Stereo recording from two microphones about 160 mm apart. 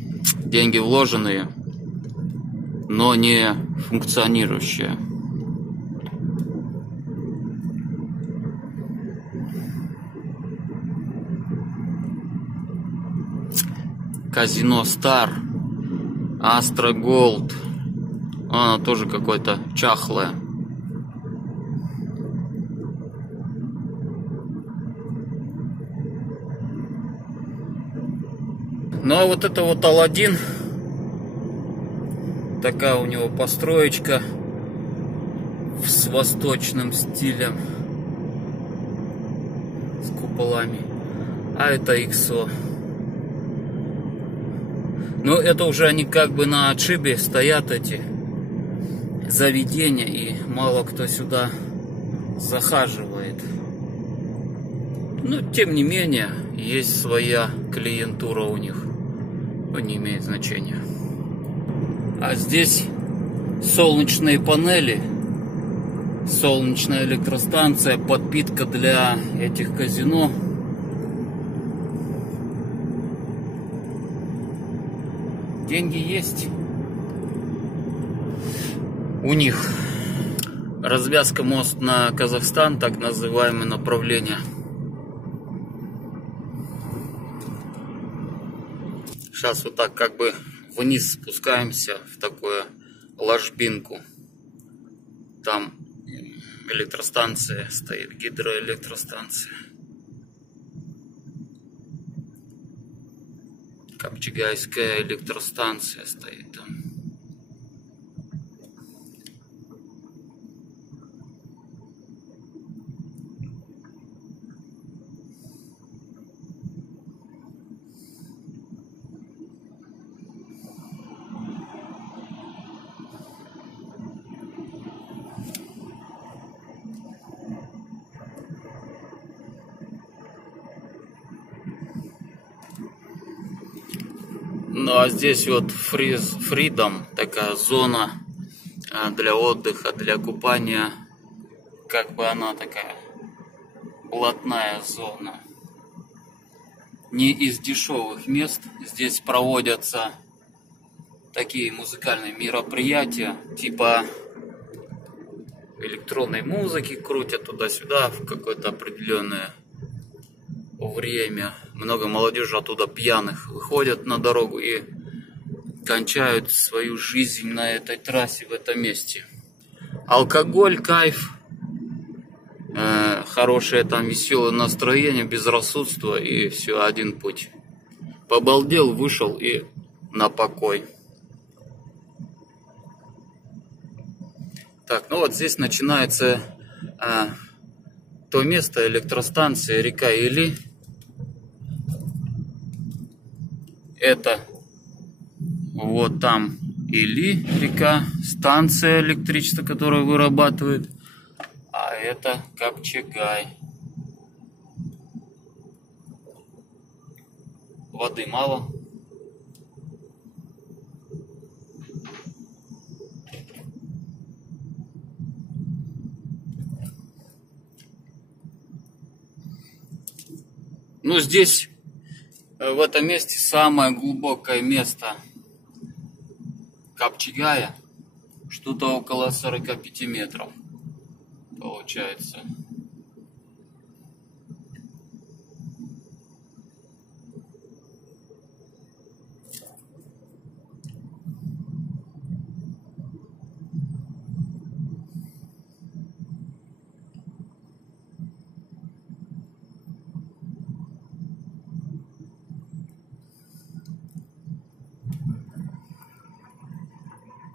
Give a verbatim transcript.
деньги вложенные, но не функционирующие. Казино Стар, Астра Голд, она тоже какое-то чахлое. Ну а вот это вот Аладдин, такая у него построечка с восточным стилем, с куполами. А это иксо. Но это уже они как бы на отшибе стоят, эти заведения, и мало кто сюда захаживает. Но тем не менее есть своя клиентура у них, но не имеет значения. А здесь солнечные панели, солнечная электростанция, подпитка для этих казино. Деньги есть у них. Развязка мост на Казахстан, так называемое направление. Сейчас вот так как бы вниз спускаемся в такую ложбинку. Там электростанция стоит, гидроэлектростанция. Капчагайская электростанция стоит там. Ну а здесь вот фриз, Freedom, такая зона для отдыха, для купания. Как бы она такая блатная зона. Не из дешевых мест. Здесь проводятся такие музыкальные мероприятия, типа электронной музыки, крутят туда-сюда в какое-то определенное время. Много молодежи оттуда пьяных выходят на дорогу и кончают свою жизнь на этой трассе, в этом месте. Алкоголь, кайф, э, хорошее там веселое настроение, безрассудство, и все, один путь. Побалдел, вышел и на покой. Так, ну вот здесь начинается э, то место, электростанция, река Или. Это вот там Или река, станция электричества, которая вырабатывает, а это Капчагай. Воды мало. Ну здесь, в этом месте, самое глубокое место Капчагая, что-то около сорока пяти метров получается.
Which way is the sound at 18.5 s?
30° right (ahead or behind).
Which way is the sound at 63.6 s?
65° left (ahead or behind).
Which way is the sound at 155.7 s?
15° right (ahead or behind).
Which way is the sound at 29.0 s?
5° right (ahead or behind).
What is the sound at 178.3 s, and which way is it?
A man's voice, 50° right (ahead or behind).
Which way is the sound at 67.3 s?
15° left (ahead or behind).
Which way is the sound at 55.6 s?
10° left (ahead or behind).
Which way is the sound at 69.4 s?
65° left (ahead or behind).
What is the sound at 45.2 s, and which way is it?
Speech, 5° left (ahead or behind).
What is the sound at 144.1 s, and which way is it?
Speech, 5° right (ahead or behind).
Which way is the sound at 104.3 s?
5° right (ahead or behind).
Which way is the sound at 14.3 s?
30° right (ahead or behind).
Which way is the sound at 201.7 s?
15° right (ahead or behind).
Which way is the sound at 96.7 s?
20° right (ahead or behind).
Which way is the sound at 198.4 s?
15° right (ahead or behind).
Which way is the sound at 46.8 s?
Centre (ahead or behind).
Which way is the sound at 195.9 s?
10° right (ahead or behind).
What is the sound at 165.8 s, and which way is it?
Speech, centre (ahead or behind).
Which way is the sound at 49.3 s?
15° left (ahead or behind).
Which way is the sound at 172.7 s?
25° right (ahead or behind).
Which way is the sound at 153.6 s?
25° right (ahead or behind).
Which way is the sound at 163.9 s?
10° right (ahead or behind).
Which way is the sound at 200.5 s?
25° left (ahead or behind).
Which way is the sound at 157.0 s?
15° right (ahead or behind).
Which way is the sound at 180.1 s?
25° right (ahead or behind).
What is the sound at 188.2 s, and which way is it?
Speech, 20° right (ahead or behind).